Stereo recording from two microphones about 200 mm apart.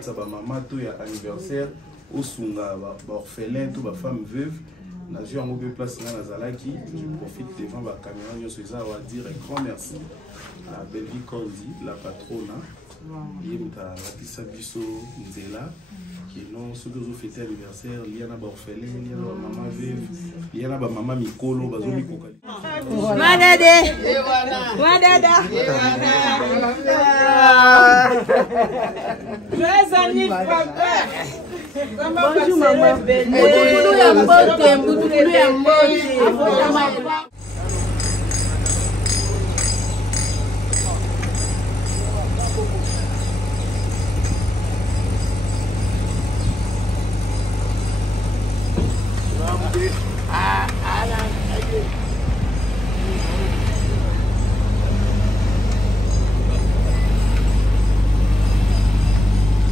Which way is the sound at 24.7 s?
60° left (ahead or behind).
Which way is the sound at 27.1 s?
55° left (ahead or behind).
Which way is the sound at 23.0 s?
Centre (ahead or behind).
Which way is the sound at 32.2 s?
Centre (ahead or behind).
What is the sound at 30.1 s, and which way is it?
Speech, centre (ahead or behind).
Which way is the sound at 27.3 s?
30° left (ahead or behind).